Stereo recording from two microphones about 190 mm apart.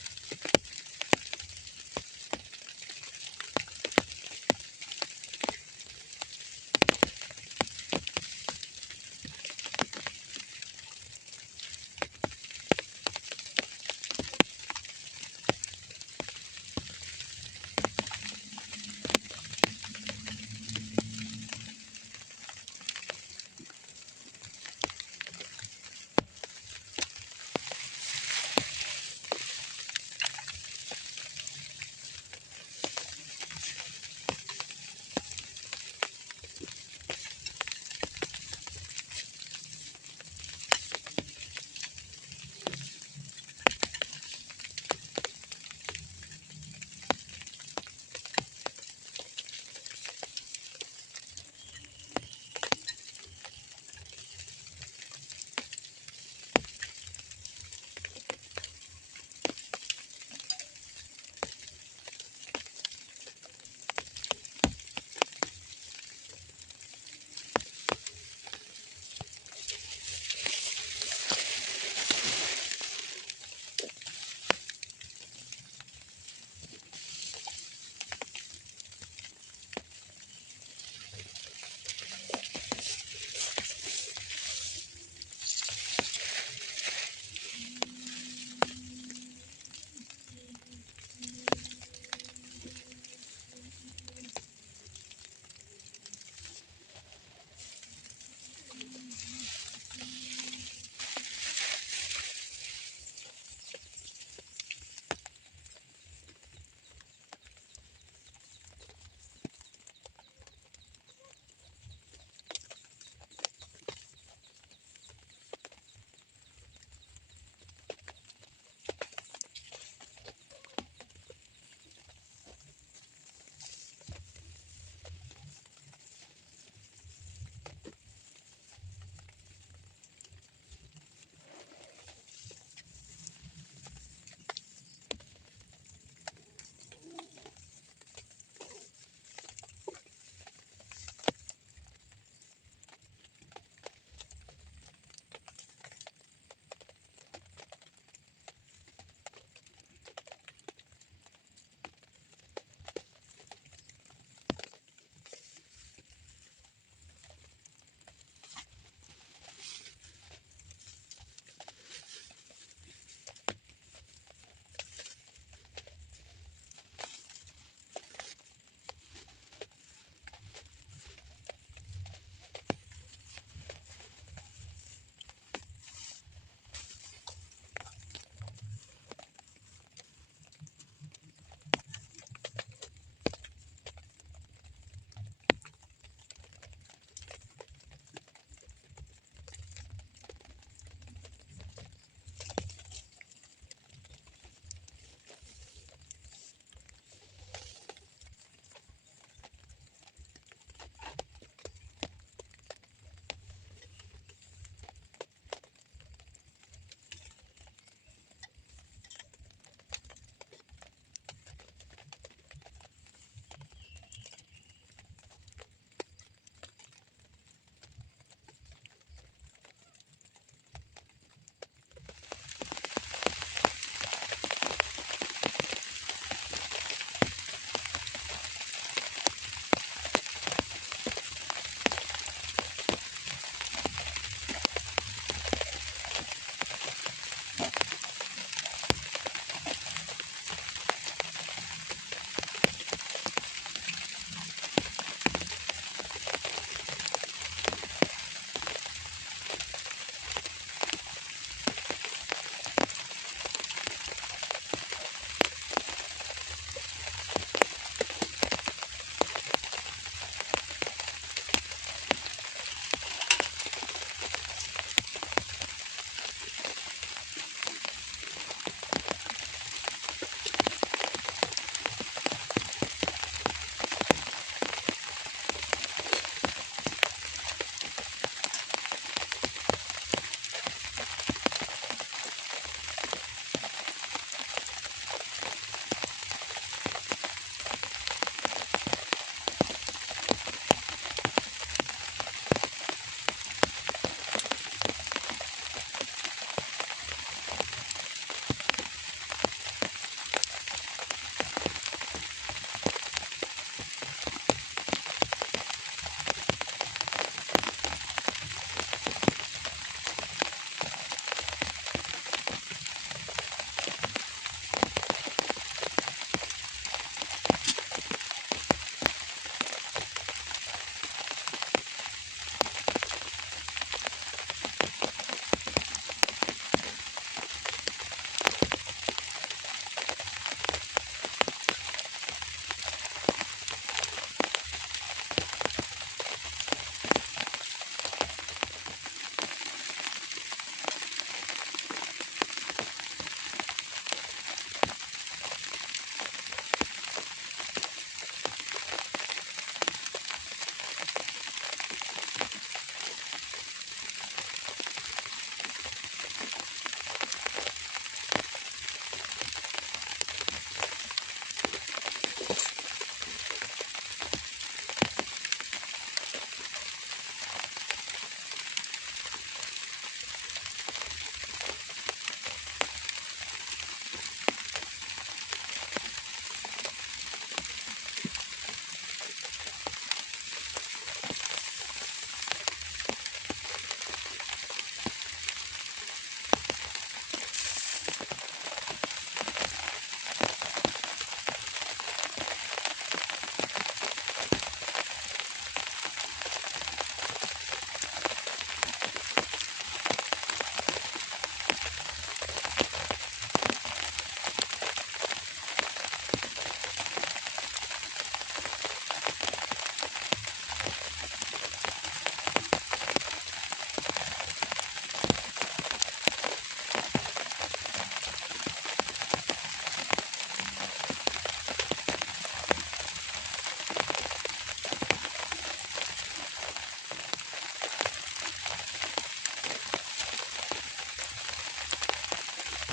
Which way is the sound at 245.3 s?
10° left (ahead or behind).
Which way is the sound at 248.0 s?
10° right (ahead or behind).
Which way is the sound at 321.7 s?
10° right (ahead or behind).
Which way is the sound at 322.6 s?
20° left (ahead or behind).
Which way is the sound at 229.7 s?
15° left (ahead or behind).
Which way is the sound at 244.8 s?
Centre (ahead or behind).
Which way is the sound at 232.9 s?
35° left (ahead or behind).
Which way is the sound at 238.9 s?
5° left (ahead or behind).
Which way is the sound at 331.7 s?
Centre (ahead or behind).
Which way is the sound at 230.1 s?
Centre (ahead or behind).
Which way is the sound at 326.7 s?
10° left (ahead or behind).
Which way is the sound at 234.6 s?
25° left (ahead or behind).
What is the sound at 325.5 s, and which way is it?
Rain on surface, 10° right (ahead or behind).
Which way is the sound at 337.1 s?
20° left (ahead or behind).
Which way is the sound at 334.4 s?
15° left (ahead or behind).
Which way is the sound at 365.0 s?
10° right (ahead or behind).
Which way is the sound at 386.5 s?
20° right (ahead or behind).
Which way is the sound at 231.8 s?
Centre (ahead or behind).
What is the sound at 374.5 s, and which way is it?
Frying, 5° right (ahead or behind).